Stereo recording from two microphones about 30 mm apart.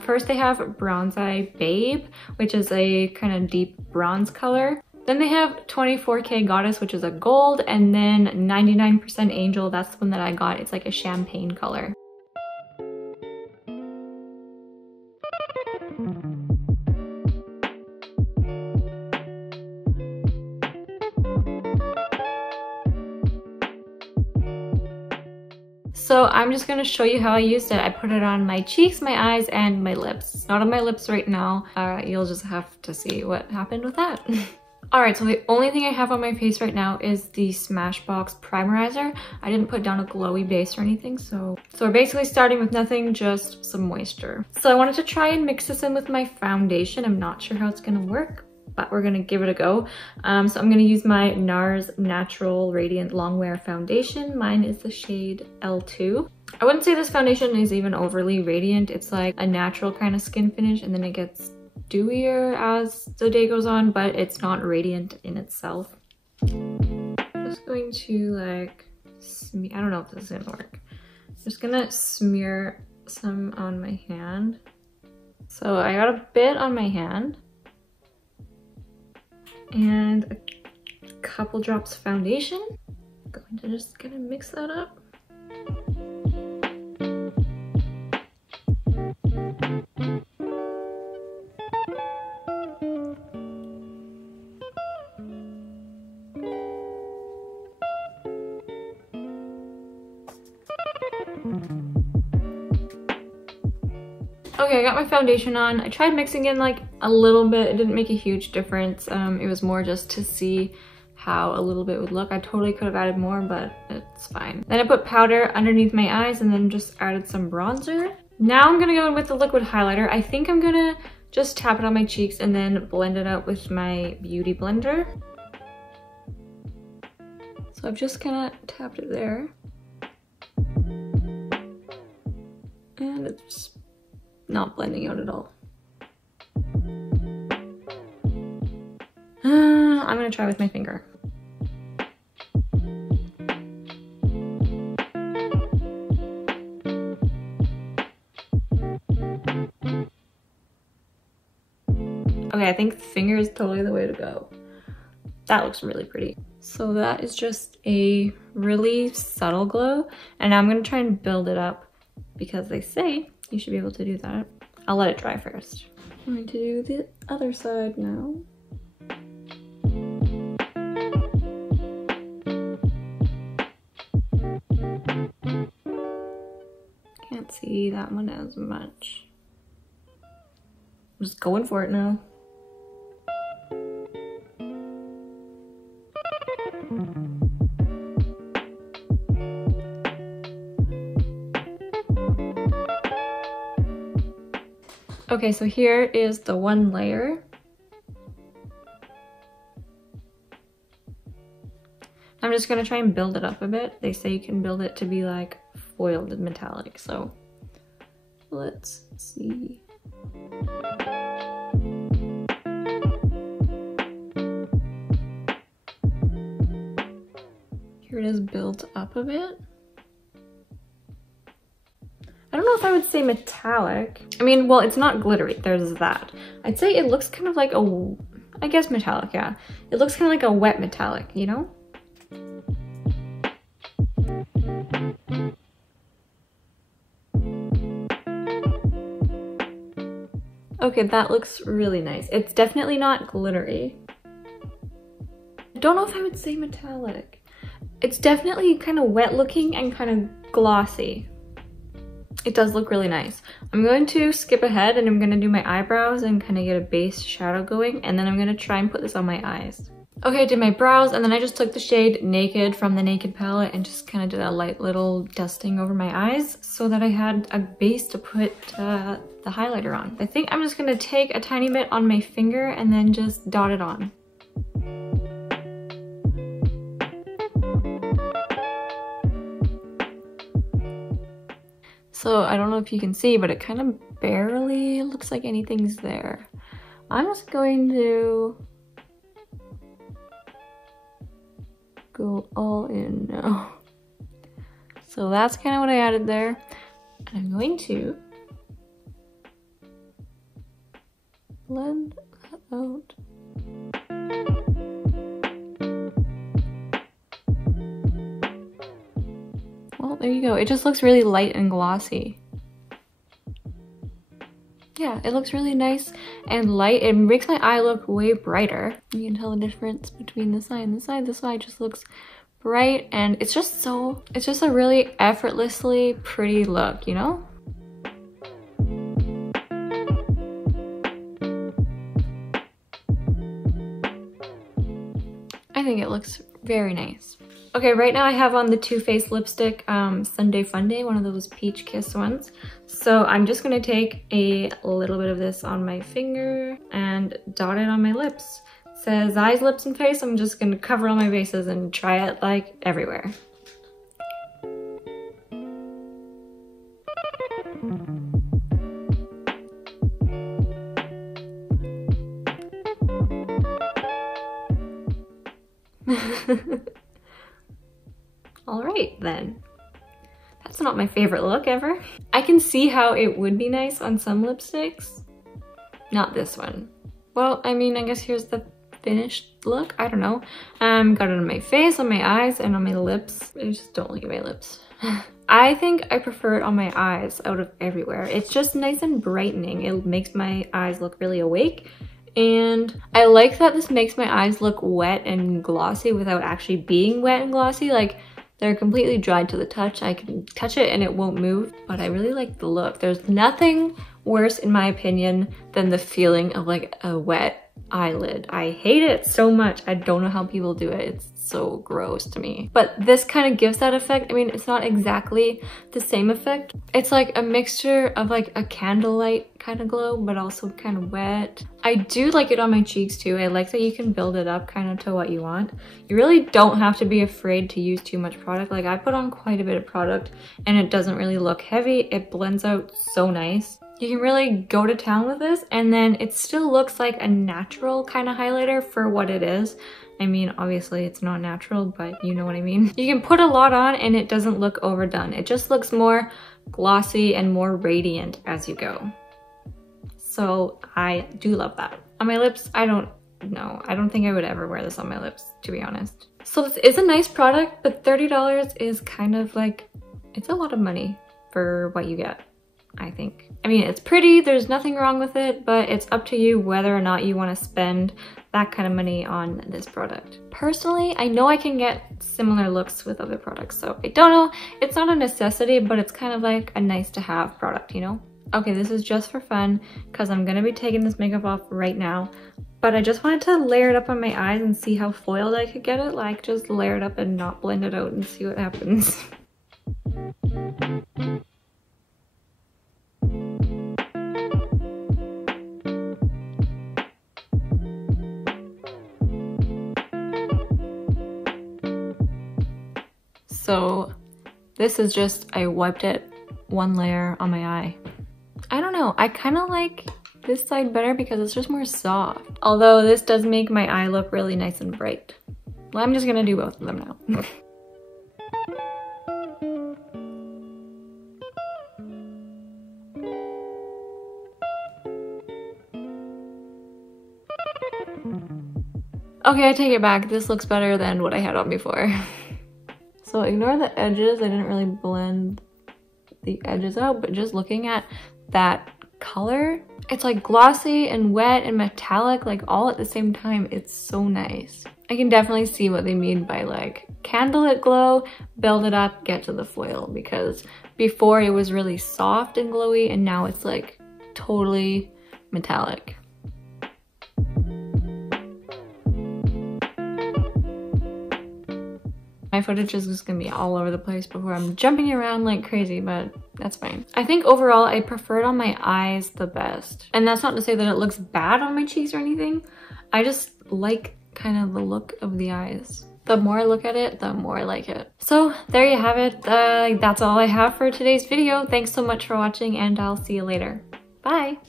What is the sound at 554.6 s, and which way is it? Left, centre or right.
Speech, centre.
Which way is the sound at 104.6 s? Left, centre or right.
Left.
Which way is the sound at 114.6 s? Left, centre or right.
Centre.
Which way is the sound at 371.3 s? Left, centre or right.
Left.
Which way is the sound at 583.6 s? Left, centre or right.
Left.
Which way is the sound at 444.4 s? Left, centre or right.
Centre.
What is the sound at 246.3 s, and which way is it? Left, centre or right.
A woman's voice, left.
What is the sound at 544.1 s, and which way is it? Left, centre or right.
Speech, left.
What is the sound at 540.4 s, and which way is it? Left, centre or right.
Speech, left.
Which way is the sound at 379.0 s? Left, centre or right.
Centre.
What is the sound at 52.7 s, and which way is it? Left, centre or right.
Speech, left.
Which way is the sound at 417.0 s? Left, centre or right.
Centre.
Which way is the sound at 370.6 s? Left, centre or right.
Left.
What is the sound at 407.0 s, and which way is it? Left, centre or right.
A woman's voice, left.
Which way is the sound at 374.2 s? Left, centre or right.
Centre.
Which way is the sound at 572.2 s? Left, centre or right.
Left.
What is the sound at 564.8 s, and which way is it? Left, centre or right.
A woman's voice, left.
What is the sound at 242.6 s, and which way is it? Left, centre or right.
Speech, left.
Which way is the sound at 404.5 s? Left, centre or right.
Left.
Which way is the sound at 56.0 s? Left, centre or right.
Left.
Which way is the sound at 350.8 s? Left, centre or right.
Left.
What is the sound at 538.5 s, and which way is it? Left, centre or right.
Speech, centre.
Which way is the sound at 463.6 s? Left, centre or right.
Centre.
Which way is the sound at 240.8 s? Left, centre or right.
Left.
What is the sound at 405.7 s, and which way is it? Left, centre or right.
Speech, centre.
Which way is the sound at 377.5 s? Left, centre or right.
Centre.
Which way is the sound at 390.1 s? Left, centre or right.
Left.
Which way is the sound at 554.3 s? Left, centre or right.
Left.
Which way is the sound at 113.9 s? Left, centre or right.
Left.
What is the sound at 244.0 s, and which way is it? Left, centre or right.
Music, centre.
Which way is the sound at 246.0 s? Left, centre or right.
Left.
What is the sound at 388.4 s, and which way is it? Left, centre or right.
Speech, left.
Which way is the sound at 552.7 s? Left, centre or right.
Left.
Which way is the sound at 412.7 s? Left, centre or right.
Left.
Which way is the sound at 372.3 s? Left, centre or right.
Centre.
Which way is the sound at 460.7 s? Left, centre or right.
Centre.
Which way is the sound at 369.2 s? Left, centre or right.
Left.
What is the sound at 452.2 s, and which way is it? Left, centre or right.
A woman's voice, left.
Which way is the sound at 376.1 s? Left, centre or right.
Left.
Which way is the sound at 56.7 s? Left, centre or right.
Left.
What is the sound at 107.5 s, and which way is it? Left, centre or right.
Speech, left.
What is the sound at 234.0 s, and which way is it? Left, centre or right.
Music, centre.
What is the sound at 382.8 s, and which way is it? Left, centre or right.
A woman's voice, centre.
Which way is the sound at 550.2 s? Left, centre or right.
Left.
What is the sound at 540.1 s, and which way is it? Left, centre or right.
Speech, left.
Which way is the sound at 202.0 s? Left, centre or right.
Left.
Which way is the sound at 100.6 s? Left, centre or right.
Centre.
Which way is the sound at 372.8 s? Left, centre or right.
Left.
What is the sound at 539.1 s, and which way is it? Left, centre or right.
Speech, left.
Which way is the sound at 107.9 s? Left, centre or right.
Left.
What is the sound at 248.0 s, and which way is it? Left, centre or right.
A woman's voice, left.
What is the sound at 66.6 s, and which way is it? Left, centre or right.
Music, centre.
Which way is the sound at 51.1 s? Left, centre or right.
Left.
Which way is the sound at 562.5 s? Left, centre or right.
Left.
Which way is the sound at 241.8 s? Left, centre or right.
Left.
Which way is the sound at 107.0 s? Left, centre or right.
Left.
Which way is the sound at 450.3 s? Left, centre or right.
Centre.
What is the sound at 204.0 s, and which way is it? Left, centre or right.
Speech, left.